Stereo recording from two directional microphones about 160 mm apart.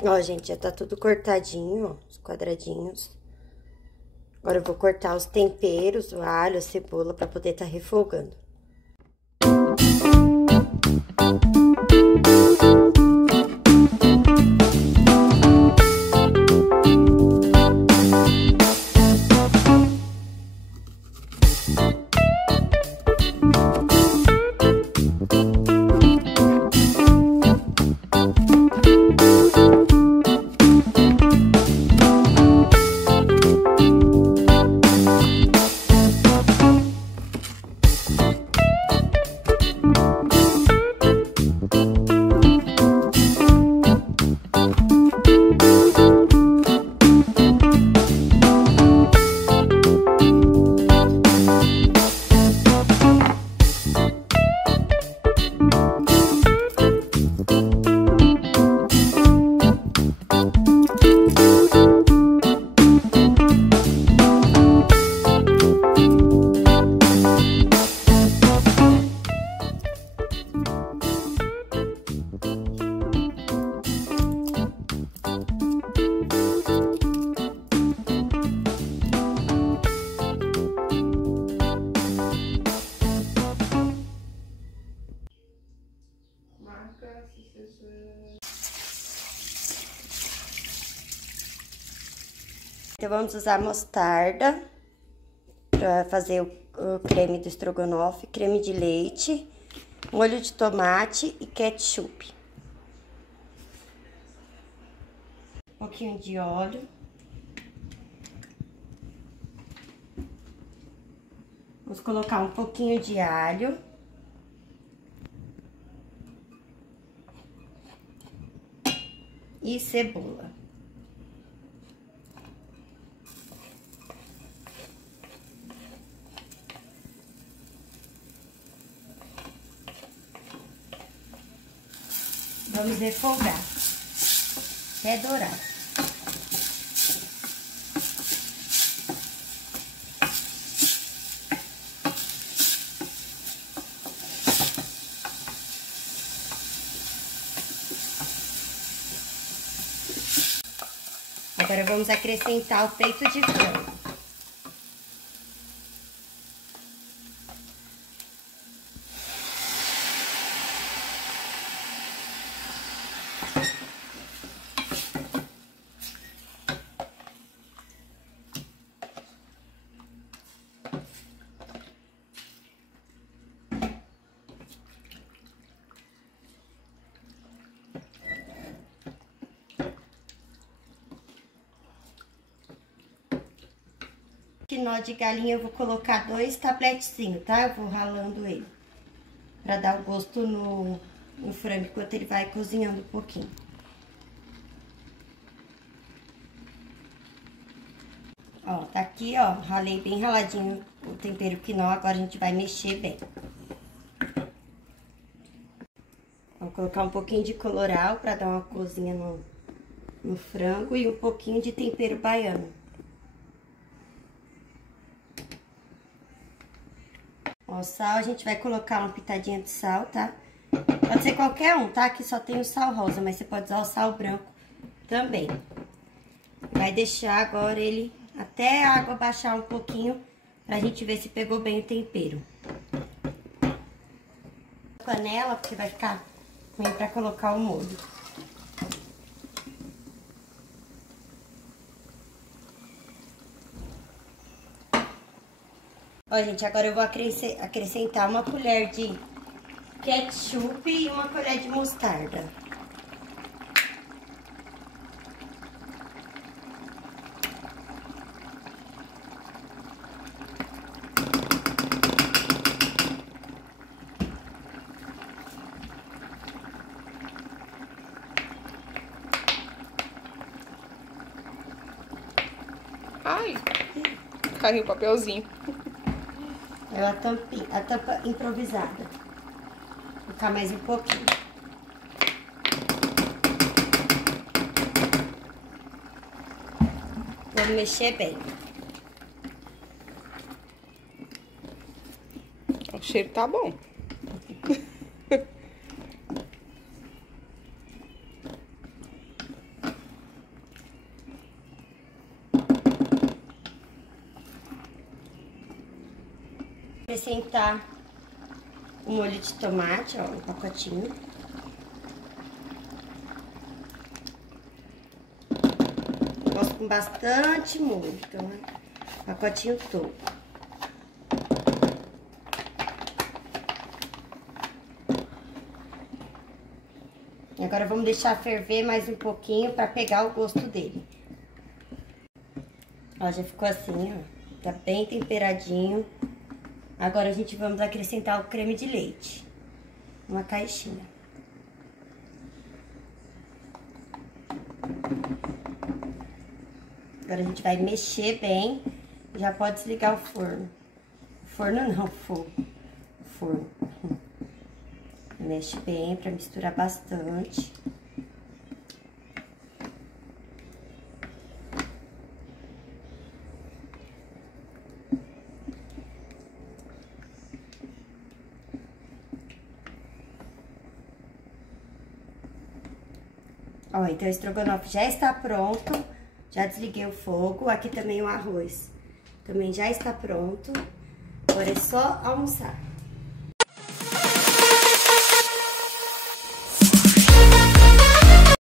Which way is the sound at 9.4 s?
Centre (ahead or behind).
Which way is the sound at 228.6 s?
45° right (ahead or behind).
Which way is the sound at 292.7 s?
Centre (ahead or behind).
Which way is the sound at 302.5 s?
5° left (ahead or behind).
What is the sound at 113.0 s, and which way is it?
Speech, 40° right (ahead or behind).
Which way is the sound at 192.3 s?
55° right (ahead or behind).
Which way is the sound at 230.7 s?
45° right (ahead or behind).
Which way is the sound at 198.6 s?
40° right (ahead or behind).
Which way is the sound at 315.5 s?
15° right (ahead or behind).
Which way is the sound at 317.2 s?
50° right (ahead or behind).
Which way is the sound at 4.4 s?
Centre (ahead or behind).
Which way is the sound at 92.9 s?
5° right (ahead or behind).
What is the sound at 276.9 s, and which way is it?
A woman's voice, 30° right (ahead or behind).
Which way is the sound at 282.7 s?
25° right (ahead or behind).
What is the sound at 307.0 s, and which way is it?
A woman's voice, 30° right (ahead or behind).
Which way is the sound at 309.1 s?
45° right (ahead or behind).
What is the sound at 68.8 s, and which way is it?
Music, centre (ahead or behind).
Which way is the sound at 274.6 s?
Centre (ahead or behind).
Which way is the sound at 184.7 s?
50° right (ahead or behind).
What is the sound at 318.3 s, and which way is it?
Speech, 60° right (ahead or behind).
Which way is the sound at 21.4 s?
Centre (ahead or behind).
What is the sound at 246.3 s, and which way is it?
Speech, 35° right (ahead or behind).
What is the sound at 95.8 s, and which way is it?
Speech, centre (ahead or behind).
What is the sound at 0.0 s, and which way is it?
Speech, centre (ahead or behind).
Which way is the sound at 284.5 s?
25° right (ahead or behind).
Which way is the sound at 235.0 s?
15° right (ahead or behind).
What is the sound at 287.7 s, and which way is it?
Speech, 45° right (ahead or behind).